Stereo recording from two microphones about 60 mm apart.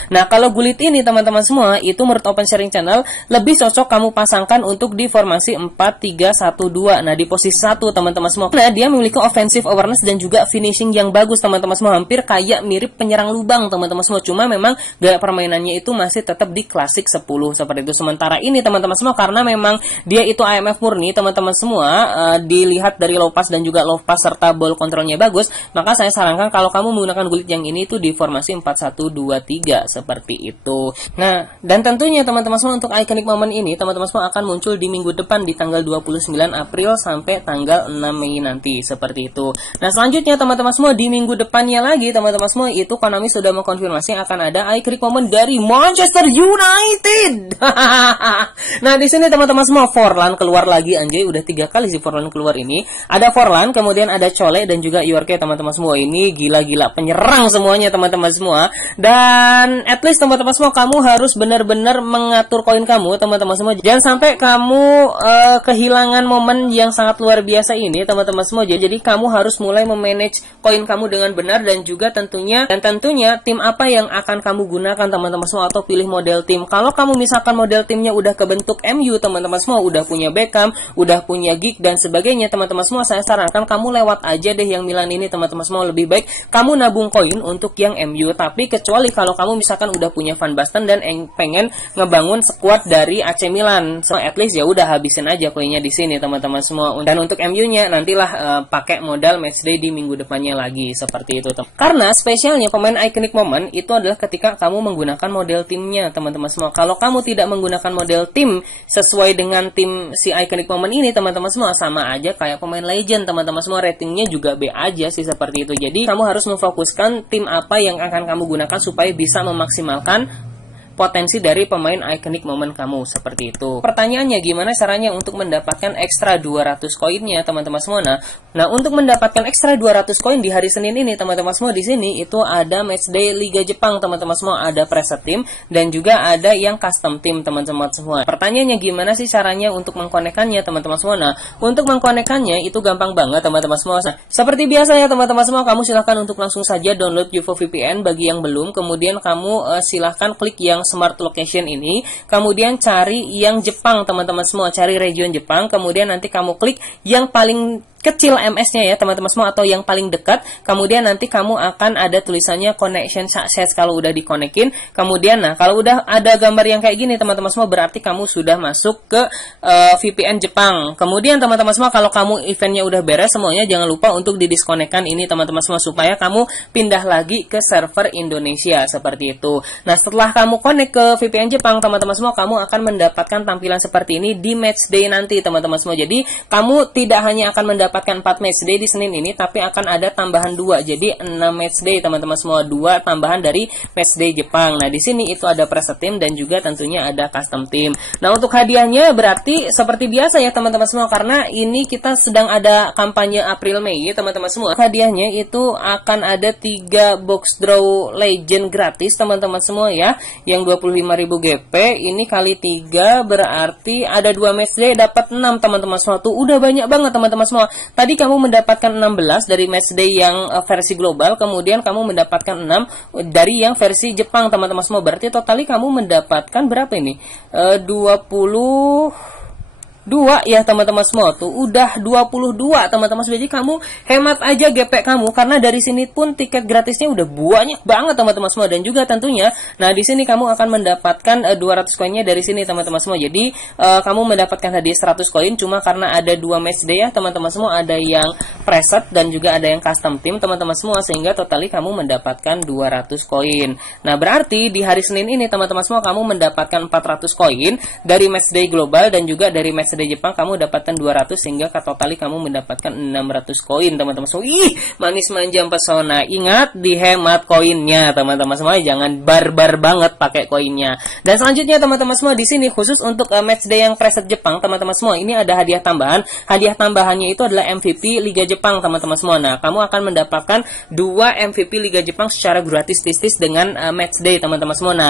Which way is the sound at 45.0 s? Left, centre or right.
Left.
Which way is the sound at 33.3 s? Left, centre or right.
Left.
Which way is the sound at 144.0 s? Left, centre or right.
Left.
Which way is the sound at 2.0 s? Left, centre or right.
Centre.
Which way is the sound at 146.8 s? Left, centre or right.
Left.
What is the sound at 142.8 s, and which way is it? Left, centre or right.
Speech, left.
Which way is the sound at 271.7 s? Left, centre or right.
Left.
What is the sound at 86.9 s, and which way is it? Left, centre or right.
A woman's voice, left.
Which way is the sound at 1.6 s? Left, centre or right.
Left.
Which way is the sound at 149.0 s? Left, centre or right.
Left.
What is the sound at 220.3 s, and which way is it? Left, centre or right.
A woman's voice, centre.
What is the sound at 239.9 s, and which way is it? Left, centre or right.
Speech, centre.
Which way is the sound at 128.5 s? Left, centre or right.
Left.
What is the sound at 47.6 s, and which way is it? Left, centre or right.
A woman's voice, left.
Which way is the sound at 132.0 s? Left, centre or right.
Left.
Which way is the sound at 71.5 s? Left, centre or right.
Left.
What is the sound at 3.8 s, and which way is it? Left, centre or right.
Speech, left.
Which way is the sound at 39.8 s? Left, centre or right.
Left.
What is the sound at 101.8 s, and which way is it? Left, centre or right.
A woman's voice, left.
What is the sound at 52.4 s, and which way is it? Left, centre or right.
A woman's voice, left.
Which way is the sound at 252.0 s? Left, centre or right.
Left.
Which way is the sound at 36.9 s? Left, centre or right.
Left.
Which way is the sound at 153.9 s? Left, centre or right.
Centre.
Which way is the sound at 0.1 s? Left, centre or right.
Centre.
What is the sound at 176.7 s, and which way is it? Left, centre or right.
A woman's voice, left.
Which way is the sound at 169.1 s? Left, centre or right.
Centre.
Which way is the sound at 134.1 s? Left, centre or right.
Left.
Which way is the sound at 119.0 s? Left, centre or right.
Left.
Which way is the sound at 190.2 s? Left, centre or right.
Left.